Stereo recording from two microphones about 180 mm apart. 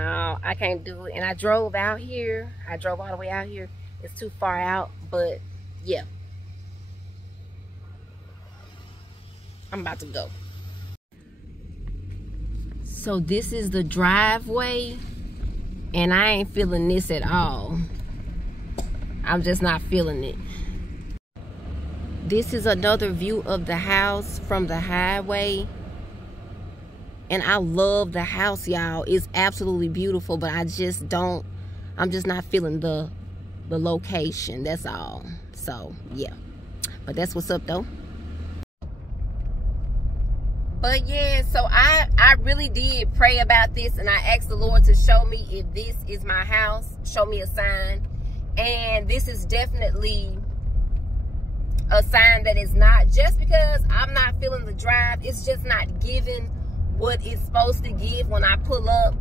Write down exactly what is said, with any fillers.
Uh, I can't do it. And I drove out here. I drove all the way out here. It's too far out, but yeah. I'm about to go. So this is the driveway, and I ain't feeling this at all. I'm just not feeling it. This is another view of the house from the highway. And I love the house, y'all. It's absolutely beautiful, but I just don't, I'm just not feeling the, the location, that's all. So, yeah. But that's what's up, though. But yeah, so I, I really did pray about this, and I asked the Lord to show me if this is my house, show me a sign. And this is definitely a sign that it's not. Just because I'm not feeling the drive, it's just not giving what it's supposed to give when I pull up.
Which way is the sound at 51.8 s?
15° left (ahead or behind).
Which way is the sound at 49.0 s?
15° left (ahead or behind).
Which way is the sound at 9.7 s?
10° left (ahead or behind).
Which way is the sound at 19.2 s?
10° left (ahead or behind).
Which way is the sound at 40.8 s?
15° left (ahead or behind).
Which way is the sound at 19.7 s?
10° left (ahead or behind).